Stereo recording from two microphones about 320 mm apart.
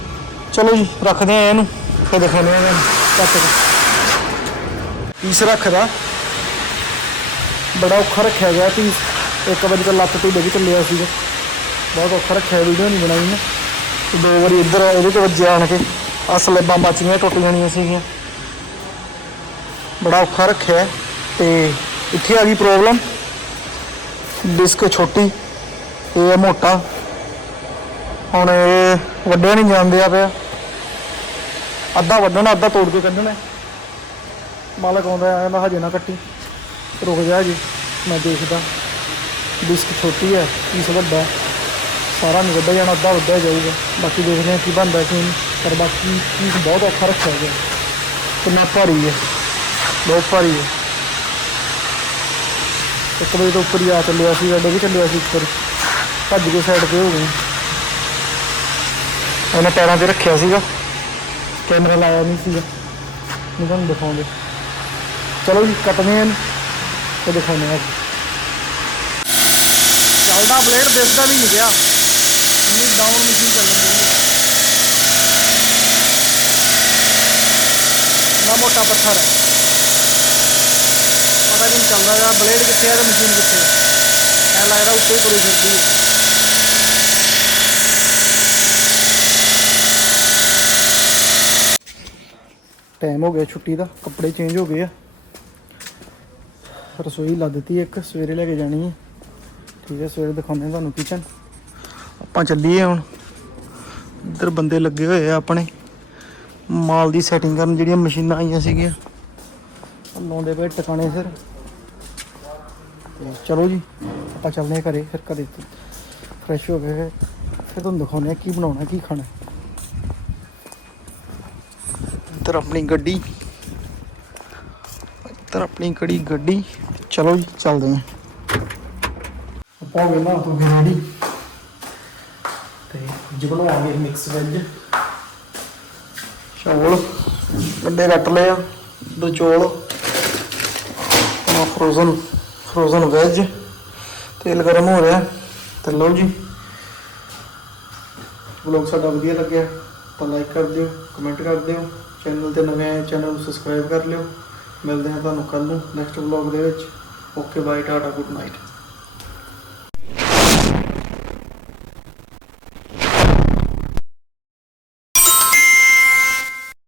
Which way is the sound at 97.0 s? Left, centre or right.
Centre.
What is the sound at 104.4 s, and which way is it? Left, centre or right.
Speech, centre.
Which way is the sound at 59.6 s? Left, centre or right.
Centre.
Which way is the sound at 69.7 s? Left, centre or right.
Centre.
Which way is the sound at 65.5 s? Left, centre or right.
Centre.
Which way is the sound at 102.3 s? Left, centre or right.
Centre.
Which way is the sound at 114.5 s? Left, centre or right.
Centre.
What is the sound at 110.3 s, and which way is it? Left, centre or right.
Speech, centre.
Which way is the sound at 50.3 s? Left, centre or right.
Centre.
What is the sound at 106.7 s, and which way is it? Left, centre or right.
Speech, centre.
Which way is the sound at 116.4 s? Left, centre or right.
Centre.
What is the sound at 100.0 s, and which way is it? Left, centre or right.
Speech, centre.